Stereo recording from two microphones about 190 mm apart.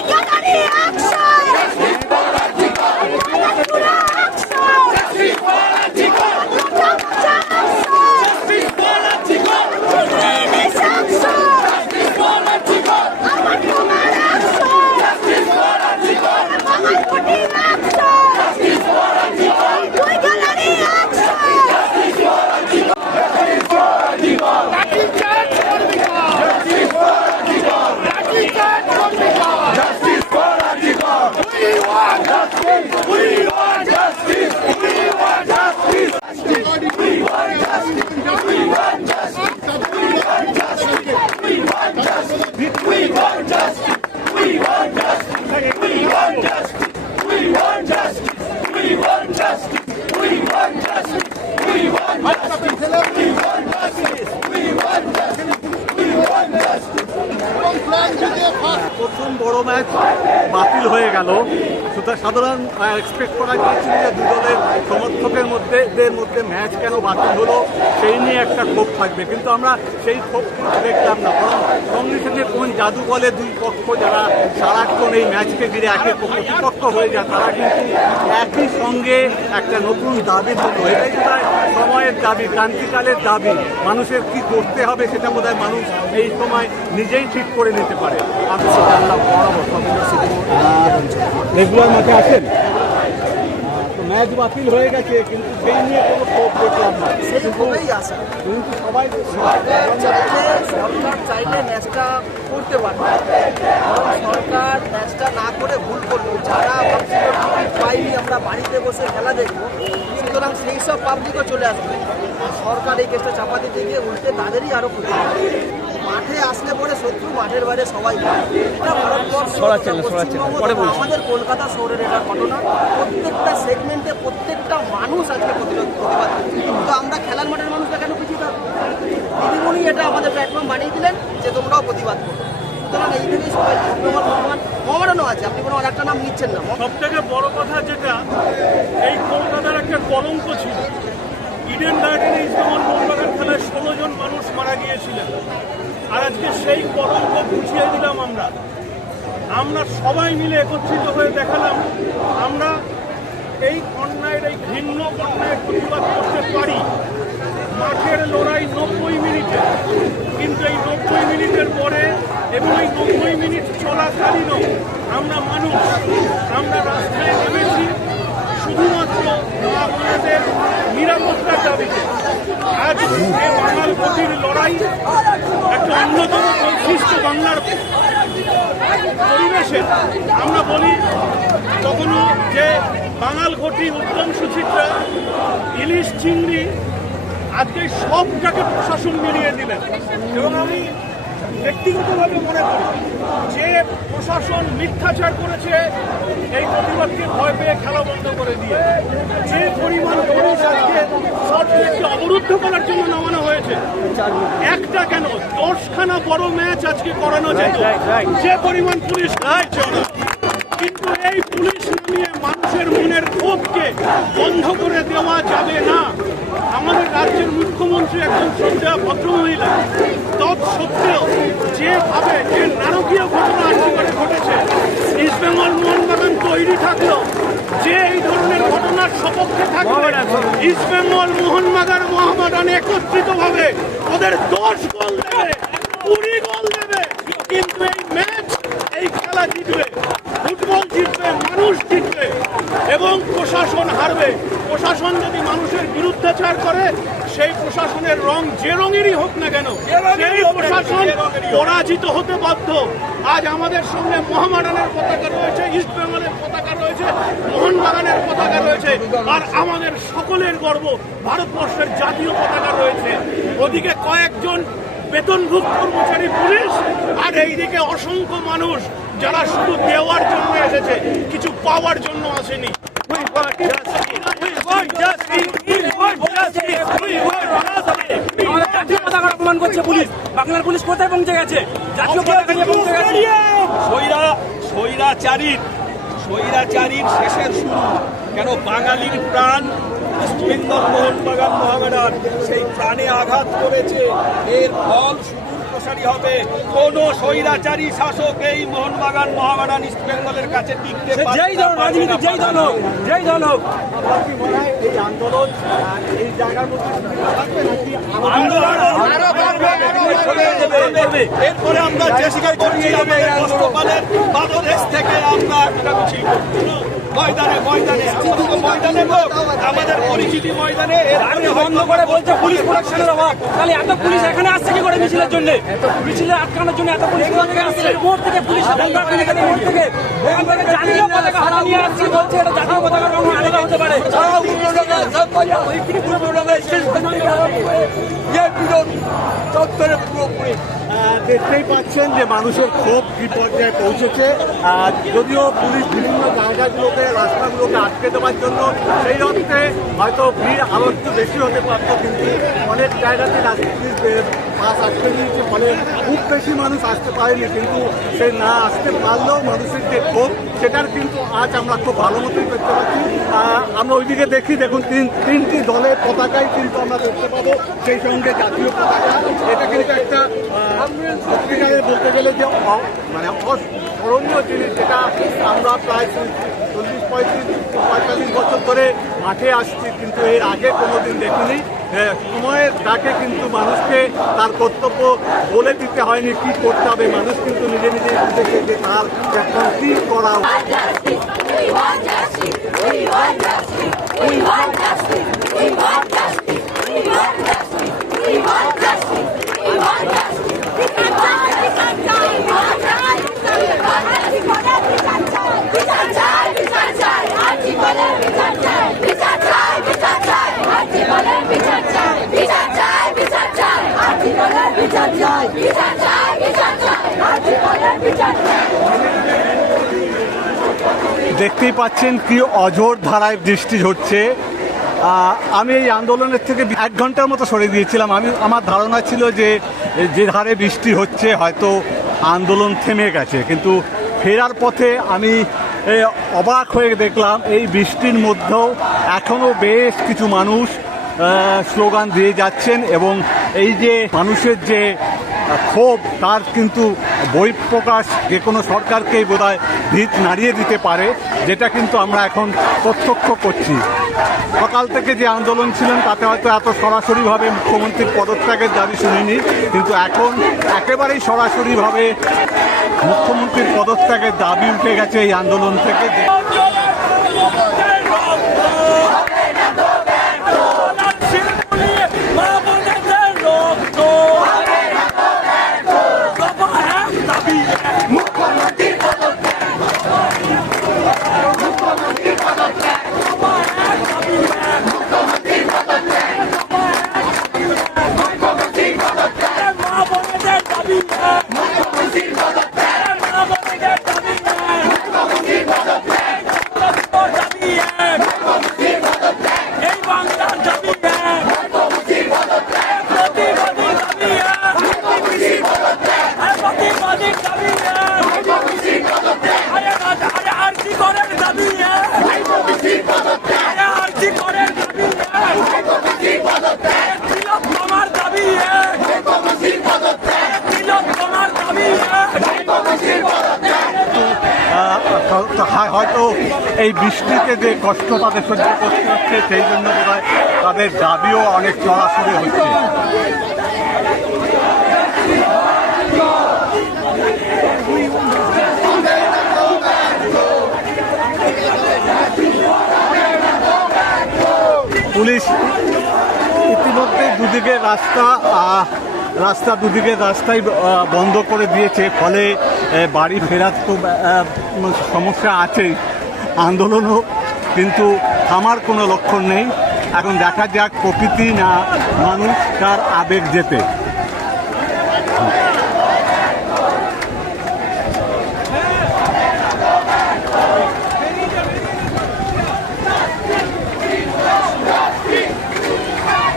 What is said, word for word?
প্রথম বড় ম্যাচ বাতিল হয়ে গেল। সুতরাং সাধারণ এক্সপেক্ট করা গিয়েছিল যে দু দলের সমর্থকের মধ্যে এদের মধ্যে ম্যাচ কেন বাতিল হলো সেই নিয়ে একটা ক্ষোভ থাকবে, কিন্তু আমরা সেই ক্ষোভ দেখলাম না। বরং সঙ্গে সঙ্গে কোন জাদু বলে দুই পক্ষ যারা সারাক্ষণ এই ম্যাচকে ঘিরে একের প্রতিপক্ষ হয়ে যায় তারা কিন্তু একই সঙ্গে একটা নতুন দাবি হলো। এটাই বোধহয় সময়ের দাবি, ক্রান্তিকালের দাবি। মানুষের কি করতে হবে সেটা বোধহয় মানুষ এই সময় নিজেই ঠিক করে নিতে পারে। রেগুলার মাঠে আছেন তো ম্যাচ বাতিল হয়ে গেছে, কিন্তু সেই নিয়ে কোনো ক্ষোভ দেখলাম না। কিন্তু সবাই সরকার চাইলে ম্যাচটা করতে পারবে, সরকার ম্যাচটা না করে ভুল করলো। যারা ভাবছিল টিকিট পাইনি আমরা বাড়িতে বসে খেলা দেখবো, সুতরাং সেই সব পাবলিকও চলে আসবে। সরকার এই কেসটা চাপা দিতে গিয়ে উল্টে তাদেরই আরও ক্ষতি। মাঠে আসলে পরে শত্রু মাঠের বাইরে সবাই এটা ভারতবর্ষ আমাদের কলকাতা শহরের এটা ঘটনা। প্রত্যেকটা সেগমেন্টে প্রত্যেকটা মানুষ আজকে প্রতিবাদ করছে, তো আমরা খেলার মাঠের মানুষরা কেন পিছিয়ে থাকবো? দিদিমণি এটা আমাদের প্ল্যাটফর্ম বানিয়ে দিলেন যে তোমরাও প্রতিবাদ করো। সুতরাং এই থেকেই সবাই ভগবান মহামারানো আছে। আপনি কোনো আরেকটা নাম নিচ্ছেন না। সব থেকে বড় কথা যেটা, এই কলকাতার একটা কলঙ্ক ছিল। ইডেন গার্ডেনে ইস্টবেঙ্গল মোহনবাগান খেলায় ষোলো জন মানুষ মারা গিয়েছিলেন, আর আজকে সেই কলঙ্ক বুঝিয়ে দিলাম আমরা। আমরা সবাই মিলে একত্রিত হয়ে দেখালাম আমরা এই অন্যায়ের, এই ঘৃণ্য অন্যায়ের প্রতিবাদ করতে পারি। মাঠের লড়াই নব্বই মিনিটে, কিন্তু এই নব্বই মিনিটের পরে এবং এই নব্বই মিনিট চলাকালীনও আমরা মানুষ, আমরা রাস্তায় নেমেছি শুধুমাত্র আপনাদের নিরাপত্তার দাবিতে। আজ যে বাঙাল গতির লড়াই একটা অন্যতম বৈশিষ্ট্য বাংলার পরিবেশের। আমরা বলি কখনো যে বাঙাল ঘটি উত্তম সুচিত্রা, ইলিশ, চিংড়ি, আজকে সবটাকে প্রশাসন মিলিয়ে দিলেন। এবং আমি ব্যক্তিগতভাবে মনে করি যে প্রশাসন মিথ্যাচার করেছে এই প্রতিবাদকে ভয় পেয়ে খেলা বন্ধ করে দিয়ে। যে পরিমাণ পুলিশ আজকে শর্টকে অবরুদ্ধ করার জন্য নামানো হয়েছে, একটা কেন দশখানা বড় ম্যাচ আজকে করানো যেত। যে পরিমাণ পুলিশ কিন্তু এই পুলিশ নামিয়ে মানুষের মনের ক্ষোভকে বন্ধ করে দেওয়া যাবে না। আমাদের রাজ্যের মুখ্যমন্ত্রী একজন শ্রদ্ধেয় ভদ্রমহিলা, তৎসত্ত্বেও যেভাবে যে নারকীয় ঘটনা আজকে ঘটেছে, ইস্টবেঙ্গল মোহনবাগান তৈরি থাকলো যে এই ধরনের ঘটনার সপক্ষে থাকবে। ইস্টবেঙ্গল মোহনবাগান মোহামেডান একত্রিতভাবে ওদের দশ গোল দেবে, কুড়ি গোল দেবে, কিন্তু এই ম্যাচ, এই খেলা জিতবে। ফুটবল জিতবে, মানুষ জিতবে এবং প্রশাসন হারবে। প্রশাসন যদি মানুষের বিরুদ্ধাচার করে, সেই প্রশাসনের রং যে রঙেরই হোক না কেন, সেই প্রশাসন পরাজিত হতে বাধ্য। আজ আমাদের সঙ্গে মোহামেডানের পতাকা রয়েছে, ইস্টবেঙ্গলের পতাকা রয়েছে, মোহনবাগানের পতাকা রয়েছে, আর আমাদের সকলের গর্ব ভারতবর্ষের জাতীয় পতাকা রয়েছে। ওদিকে কয়েকজন বেতনভুক্ত কর্মচারী পুলিশ, আর এইদিকে অসংখ্য মানুষ যারা শুধু দেওয়ার জন্য এসেছে, কিছু পাওয়ার জন্য আসেনি। অপমান করছে পুলিশ। বাংলার পুলিশ কোথায় পৌঁছে গেছে? জাতীয় পতাকা নিয়ে পৌঁছে গেছে। স্বৈরাচারীর স্বৈরাচারীর শেষের শুরু। কেন বাঙালির প্রাণ ইস্টবেঙ্গল মোহনবাগান মোহামেডান সেই প্রাণে আঘাত করেছে। এর ফল হবে কোন স্বৈরাচারী শাসক এই মোহনবাগান মোহামেডান ইস্ট বেঙ্গলের কাছে টিকতে পারবে যেই দল রাজনীতি যেই দল হোক যেই দল হোক এই আন্দোলন এই জায়গার মধ্যে এরপরে আমরা চেষ্টা করছি আমাদের কষ্টকালের বাংলাদেশ থেকে আমরা একটা মিছিল ময়দানে ময়দানে ময়দানে আমাদের পরিচিতি ময়দানে বন্ধ করে বলছে পুলিশ প্রোটেকশনের অভাব। তাহলে এত পুলিশ এখানে আসছে কি করে মিছিলের জন্য? মিছিলে আটকানোর জন্য এত পুলিশ থেকে আসছে মোড় থেকে পুলিশ মোড় থেকে জাতীয় পতাকা হারা নিয়ে আসছে বলছে এটা জাতীয় পতাকার রং আলাদা হতে পারে। দেখতেই পাচ্ছেন যে মানুষের ক্ষোভ কি পর্যায়ে পৌঁছেছে। যদিও পুলিশ বিভিন্ন জায়গাগুলোকে রাস্তাগুলোকে আটকে দেওয়ার জন্য সেই অর্থে হয়তো ভিড় আরো একটু বেশি হতে পারত, কিন্তু অনেক জায়গাতে পুলিশ পাস আটকে দিয়েছে, ফলে খুব বেশি মানুষ আসতে পারেনি। কিন্তু সে না আসতে পারলেও মানুষের যে ক্ষোভ সেটার কিন্তু আজ আমরা খুব ভালো মতোই দেখতে পাচ্ছি। আমরা ওইদিকে দেখি, দেখুন তিন তিনটি দলের পতাকাই কিন্তু আমরা দেখতে পাবো, সেই সঙ্গে জাতীয় পতাকা। এটা কিন্তু একটা সত্যিকারে বলতে গেলে যে মানে অস্মরণীয় জিনিস, যেটা আমরা প্রায় চল্লিশ পঁয়ত্রিশ পঁয়তাল্লিশ বছর ধরে মাঠে আসছি, কিন্তু এর আগে কোনোদিন দেখিনি। সময়ের ডাকে কিন্তু মানুষকে তার কর্তব্য বলে দিতে হয়নি কি করতে হবে, মানুষ কিন্তু নিজে নিজে বুঝেছে যে তার এখন কি করা দেখতেই পাচ্ছেন কি অঝোর ধারায় বৃষ্টি হচ্ছে। আমি এই আন্দোলনের থেকে এক ঘন্টার মতো সরে দিয়েছিলাম। আমি আমার ধারণা ছিল যে যে ধারে বৃষ্টি হচ্ছে হয়তো আন্দোলন থেমে গেছে, কিন্তু ফেরার পথে আমি অবাক হয়ে দেখলাম এই বৃষ্টির মধ্যেও এখনও বেশ কিছু মানুষ স্লোগান দিয়ে যাচ্ছেন, এবং এই যে মানুষের যে ক্ষোভ তার কিন্তু বহিঃপ্রকাশ যে কোনো সরকারকেই বোধহয় ভিত নাড়িয়ে দিতে পারে, যেটা কিন্তু আমরা এখন প্রত্যক্ষ করছি। সকাল থেকে যে আন্দোলন ছিলেন তাতে হয়তো এত সরাসরিভাবে মুখ্যমন্ত্রীর পদত্যাগের দাবি শুনিনি, কিন্তু এখন একেবারেই সরাসরিভাবে মুখ্যমন্ত্রীর পদত্যাগের দাবি উঠে গেছে এই আন্দোলন থেকে। হয়তো এই বৃষ্টিতে যে কষ্ট তাদের সহ্য করতে হচ্ছে সেই জন্য বোধহয় তাদের দাবিও অনেক চড়াচড়ি হচ্ছে। পুলিশ ইতিমধ্যে দুদিকে রাস্তা রাস্তা দুদিকে রাস্তাই বন্ধ করে দিয়েছে, ফলে বাড়ি ফেরার তো সমস্যা আছেই, আন্দোলনও কিন্তু থামার কোনো লক্ষণ নেই। এখন দেখা যাক প্রকৃতি না মানুষ তার আবেগ যেতে।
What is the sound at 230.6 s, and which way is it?
Run, 5° right (ahead or behind).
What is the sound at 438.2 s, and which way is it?
Speech, 5° right (ahead or behind).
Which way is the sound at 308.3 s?
10° right (ahead or behind).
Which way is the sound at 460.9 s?
Centre (ahead or behind).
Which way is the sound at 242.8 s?
5° right (ahead or behind).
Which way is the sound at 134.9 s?
5° right (ahead or behind).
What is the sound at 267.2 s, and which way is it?
A man's voice, centre (ahead or behind).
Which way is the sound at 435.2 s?
15° left (ahead or behind).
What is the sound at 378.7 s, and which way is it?
Speech, 5° left (ahead or behind).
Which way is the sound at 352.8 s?
10° right (ahead or behind).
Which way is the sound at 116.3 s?
15° right (ahead or behind).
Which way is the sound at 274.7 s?
Centre (ahead or behind).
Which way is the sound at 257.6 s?
5° right (ahead or behind).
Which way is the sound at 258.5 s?
5° right (ahead or behind).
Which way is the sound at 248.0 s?
5° right (ahead or behind).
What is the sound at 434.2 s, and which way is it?
A man's voice, centre (ahead or behind).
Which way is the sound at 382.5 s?
5° right (ahead or behind).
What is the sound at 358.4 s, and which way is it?
Speech, 15° right (ahead or behind).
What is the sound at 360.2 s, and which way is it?
Speech, 5° right (ahead or behind).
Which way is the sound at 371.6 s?
50° left (ahead or behind).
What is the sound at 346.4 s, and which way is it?
Chatter, 25° right (ahead or behind).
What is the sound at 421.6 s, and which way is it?
A man's voice, 5° right (ahead or behind).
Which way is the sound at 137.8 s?
10° right (ahead or behind).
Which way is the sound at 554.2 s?
15° left (ahead or behind).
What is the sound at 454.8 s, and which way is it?
Speech, 5° left (ahead or behind).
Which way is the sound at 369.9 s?
60° left (ahead or behind).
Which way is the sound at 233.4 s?
Centre (ahead or behind).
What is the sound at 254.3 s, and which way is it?
A man's voice, 5° right (ahead or behind).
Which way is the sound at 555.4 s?
10° right (ahead or behind).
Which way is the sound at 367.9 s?
50° left (ahead or behind).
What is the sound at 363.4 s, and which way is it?
Speech, 10° right (ahead or behind).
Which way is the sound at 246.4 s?
5° right (ahead or behind).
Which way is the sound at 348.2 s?
Centre (ahead or behind).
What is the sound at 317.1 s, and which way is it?
A man's voice, 10° right (ahead or behind).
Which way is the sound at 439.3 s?
10° left (ahead or behind).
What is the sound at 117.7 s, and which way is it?
A man's voice, 15° right (ahead or behind).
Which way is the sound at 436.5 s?
5° right (ahead or behind).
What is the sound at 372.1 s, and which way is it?
Speech, 25° left (ahead or behind).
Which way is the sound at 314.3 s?
5° right (ahead or behind).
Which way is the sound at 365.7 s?
20° left (ahead or behind).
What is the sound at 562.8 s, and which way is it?
Speech, 10° right (ahead or behind).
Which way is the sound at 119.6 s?
10° right (ahead or behind).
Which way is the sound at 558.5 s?
5° left (ahead or behind).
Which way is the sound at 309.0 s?
50° left (ahead or behind).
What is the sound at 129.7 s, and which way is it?
A man's voice, 5° right (ahead or behind).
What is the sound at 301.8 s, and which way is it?
A man's voice, 10° left (ahead or behind).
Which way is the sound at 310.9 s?
5° left (ahead or behind).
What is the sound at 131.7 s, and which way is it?
Speech, centre (ahead or behind).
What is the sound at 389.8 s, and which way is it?
Speech, 15° right (ahead or behind).